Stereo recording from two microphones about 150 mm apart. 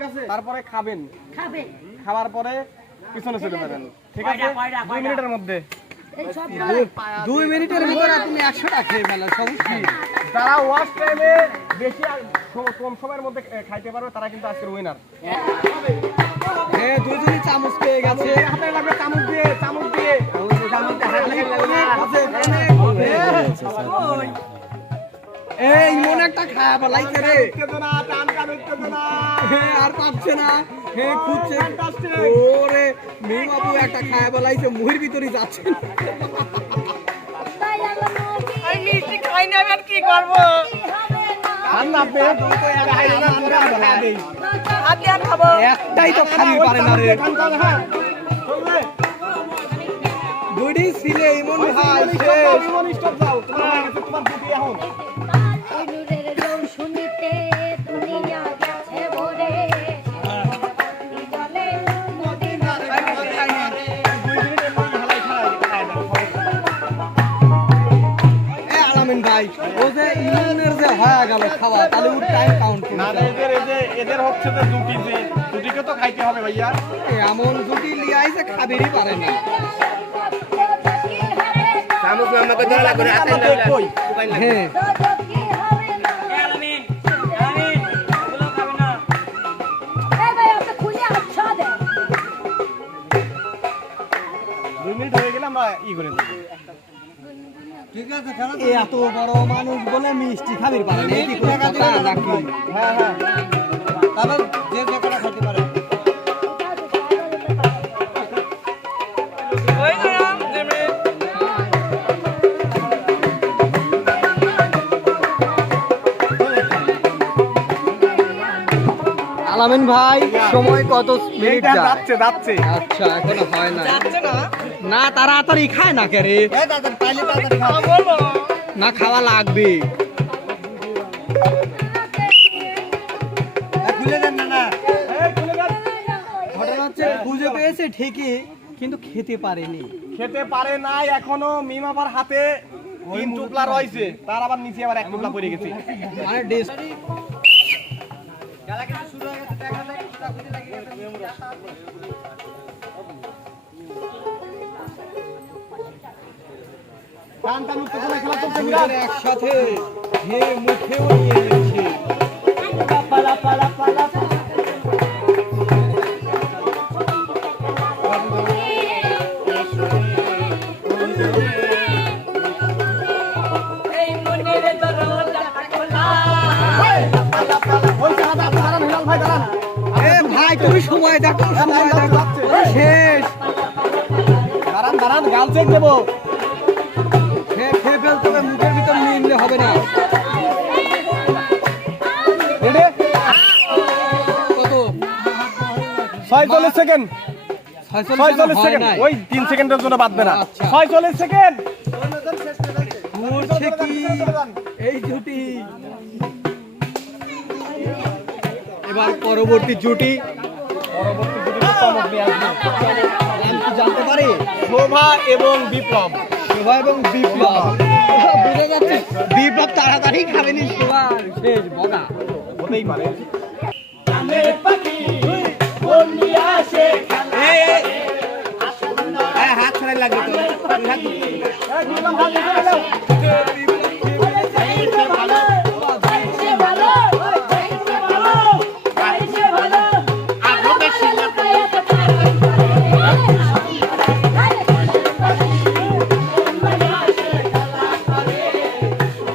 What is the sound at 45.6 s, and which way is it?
Speech, 90° left.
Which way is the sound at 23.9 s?
15° right (ahead or behind).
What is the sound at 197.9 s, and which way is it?
Speech, 90° left.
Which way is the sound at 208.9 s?
90° left.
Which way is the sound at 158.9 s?
85° left.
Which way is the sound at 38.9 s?
15° left (ahead or behind).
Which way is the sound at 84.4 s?
85° left.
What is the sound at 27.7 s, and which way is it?
Music, 10° right (ahead or behind).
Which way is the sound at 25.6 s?
90° left.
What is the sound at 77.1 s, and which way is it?
Speech, 90° left.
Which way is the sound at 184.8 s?
35° right (ahead or behind).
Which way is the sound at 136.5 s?
90° left.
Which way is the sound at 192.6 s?
40° right (ahead or behind).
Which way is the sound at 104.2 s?
30° left (ahead or behind).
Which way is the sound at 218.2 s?
90° left.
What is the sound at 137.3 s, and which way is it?
Speech, 90° left.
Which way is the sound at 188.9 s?
90° left.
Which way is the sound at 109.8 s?
Centre (ahead or behind).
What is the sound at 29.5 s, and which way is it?
Speech, 90° left.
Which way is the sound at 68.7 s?
90° left.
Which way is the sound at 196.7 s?
30° right (ahead or behind).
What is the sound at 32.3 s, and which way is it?
Speech, 90° left.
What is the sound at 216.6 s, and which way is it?
Speech, 90° left.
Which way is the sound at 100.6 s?
65° left (ahead or behind).